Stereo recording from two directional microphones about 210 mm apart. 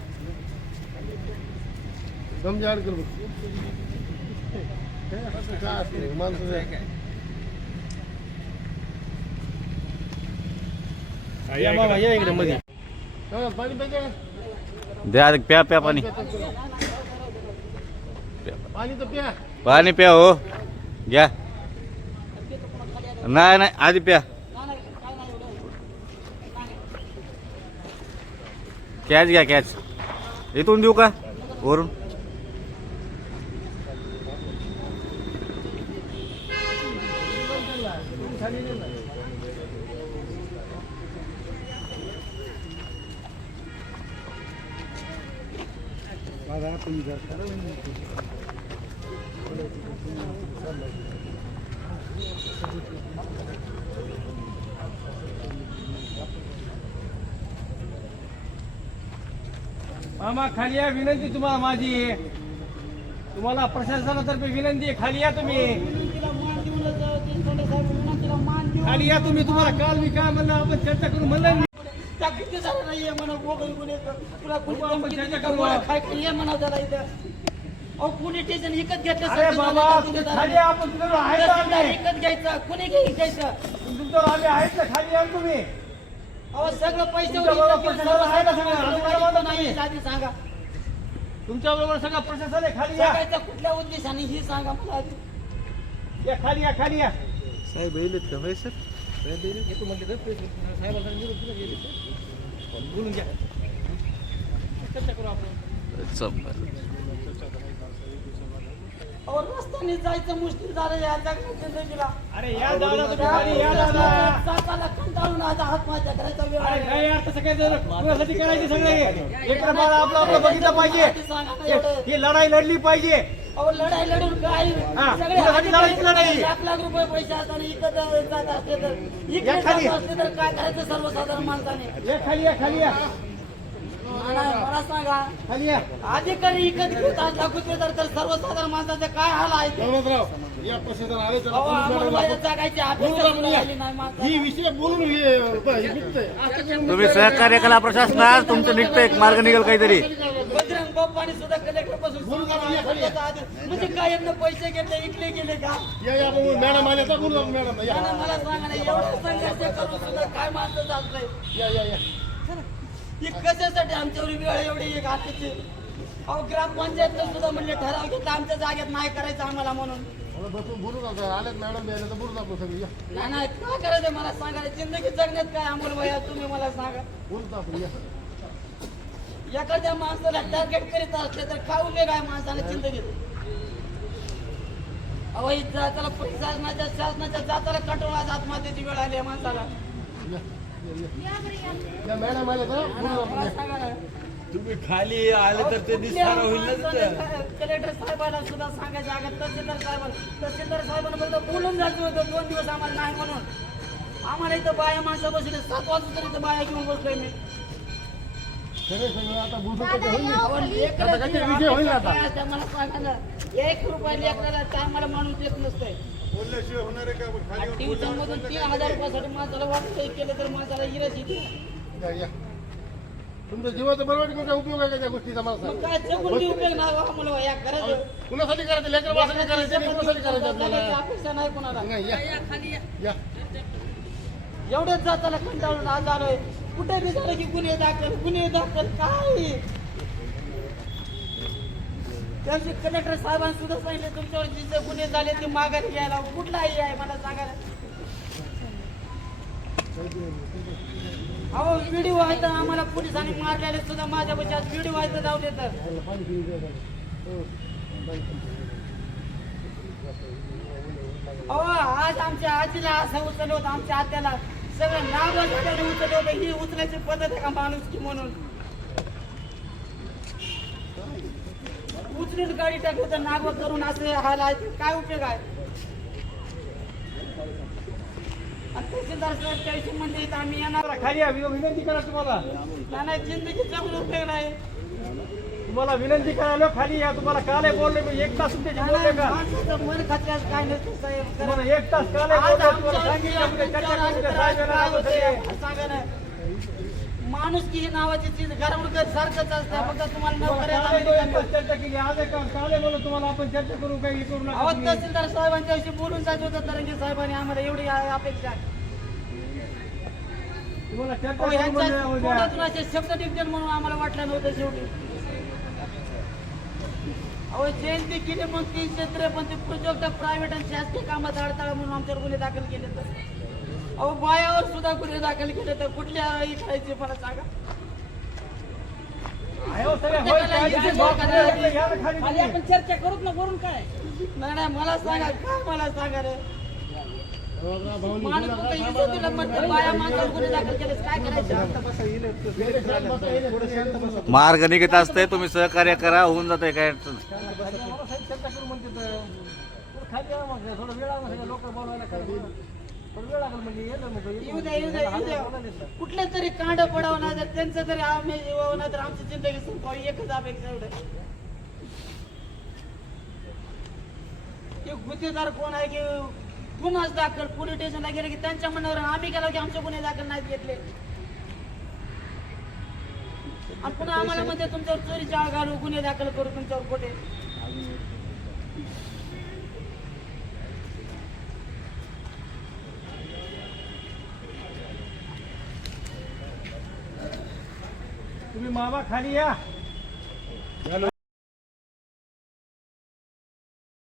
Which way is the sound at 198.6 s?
10° right (ahead or behind).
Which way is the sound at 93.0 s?
10° right (ahead or behind).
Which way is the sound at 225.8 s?
30° right (ahead or behind).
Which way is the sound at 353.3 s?
10° left (ahead or behind).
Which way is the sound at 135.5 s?
20° right (ahead or behind).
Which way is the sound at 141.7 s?
5° right (ahead or behind).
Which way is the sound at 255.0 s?
10° right (ahead or behind).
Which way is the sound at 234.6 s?
5° left (ahead or behind).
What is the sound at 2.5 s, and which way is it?
A man's voice, 10° left (ahead or behind).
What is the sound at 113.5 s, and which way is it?
Speech, 25° right (ahead or behind).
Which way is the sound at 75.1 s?
5° right (ahead or behind).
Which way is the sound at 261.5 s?
5° right (ahead or behind).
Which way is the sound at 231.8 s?
50° right (ahead or behind).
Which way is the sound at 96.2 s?
35° right (ahead or behind).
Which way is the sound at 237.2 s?
30° right (ahead or behind).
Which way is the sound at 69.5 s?
50° right (ahead or behind).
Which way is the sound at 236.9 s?
10° right (ahead or behind).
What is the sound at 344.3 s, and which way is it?
A man's voice, 15° left (ahead or behind).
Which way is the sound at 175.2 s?
5° right (ahead or behind).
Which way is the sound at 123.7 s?
5° right (ahead or behind).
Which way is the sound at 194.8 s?
40° right (ahead or behind).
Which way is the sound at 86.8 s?
10° right (ahead or behind).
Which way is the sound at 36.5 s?
50° right (ahead or behind).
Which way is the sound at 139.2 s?
5° right (ahead or behind).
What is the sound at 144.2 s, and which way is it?
Speech, 30° right (ahead or behind).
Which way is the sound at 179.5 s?
Centre (ahead or behind).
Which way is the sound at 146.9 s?
10° left (ahead or behind).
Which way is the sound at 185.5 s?
5° right (ahead or behind).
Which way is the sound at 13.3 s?
10° right (ahead or behind).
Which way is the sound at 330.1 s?
Centre (ahead or behind).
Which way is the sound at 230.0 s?
15° right (ahead or behind).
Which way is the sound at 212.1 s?
35° right (ahead or behind).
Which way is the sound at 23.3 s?
5° right (ahead or behind).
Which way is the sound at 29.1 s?
10° right (ahead or behind).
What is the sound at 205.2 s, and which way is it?
Speech, 15° right (ahead or behind).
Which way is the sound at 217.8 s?
30° right (ahead or behind).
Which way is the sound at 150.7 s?
5° right (ahead or behind).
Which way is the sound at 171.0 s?
15° right (ahead or behind).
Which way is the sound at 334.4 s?
Centre (ahead or behind).